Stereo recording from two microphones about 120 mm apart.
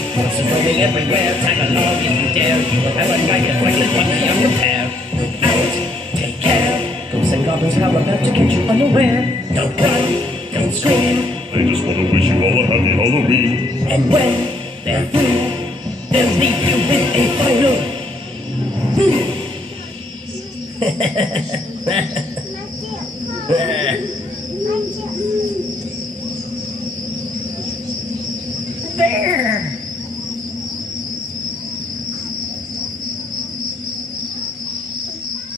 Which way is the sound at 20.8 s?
45° right (ahead or behind).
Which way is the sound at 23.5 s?
45° right (ahead or behind).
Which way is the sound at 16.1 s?
50° right (ahead or behind).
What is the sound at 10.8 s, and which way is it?
Music, 45° right (ahead or behind).